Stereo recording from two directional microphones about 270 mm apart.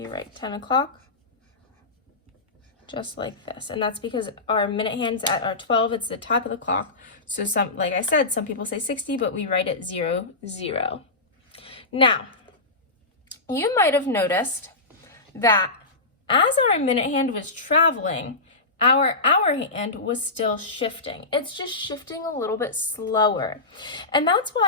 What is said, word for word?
You write ten o'clock, just like this. And that's because our minute hand's at our twelve, it's the top of the clock. So some, like I said, some people say sixty, but we write it zero, zero. Now, you might have noticed that as our minute hand was traveling, our hour hand was still shifting. It's just shifting a little bit slower. And that's why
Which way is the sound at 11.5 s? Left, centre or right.
Left.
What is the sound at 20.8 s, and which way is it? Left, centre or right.
Speech, centre.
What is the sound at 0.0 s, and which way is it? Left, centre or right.
A woman's voice, centre.